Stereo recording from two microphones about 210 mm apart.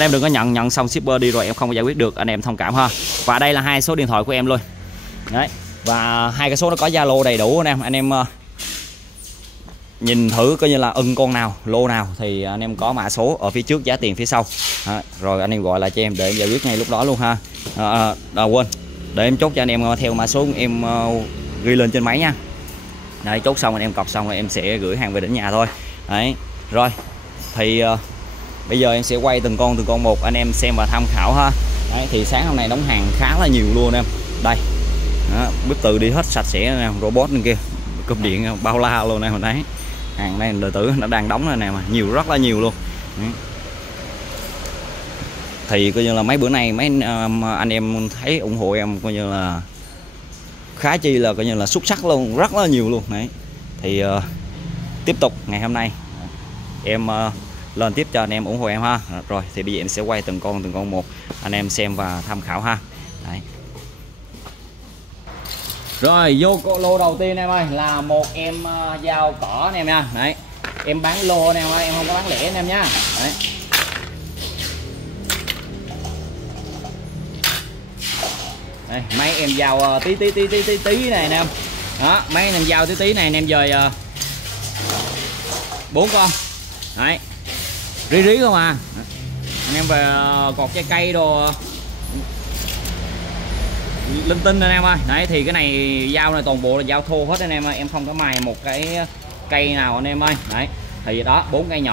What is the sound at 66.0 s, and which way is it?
Speech, 55° right (ahead or behind).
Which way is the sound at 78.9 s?
50° right (ahead or behind).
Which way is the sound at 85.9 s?
50° right (ahead or behind).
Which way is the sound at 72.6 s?
40° right (ahead or behind).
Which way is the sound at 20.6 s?
5° right (ahead or behind).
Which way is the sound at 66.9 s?
40° right (ahead or behind).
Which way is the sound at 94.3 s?
55° right (ahead or behind).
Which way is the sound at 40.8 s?
5° right (ahead or behind).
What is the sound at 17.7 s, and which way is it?
Speech, 5° right (ahead or behind).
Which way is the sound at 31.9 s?
25° right (ahead or behind).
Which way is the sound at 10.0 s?
5° right (ahead or behind).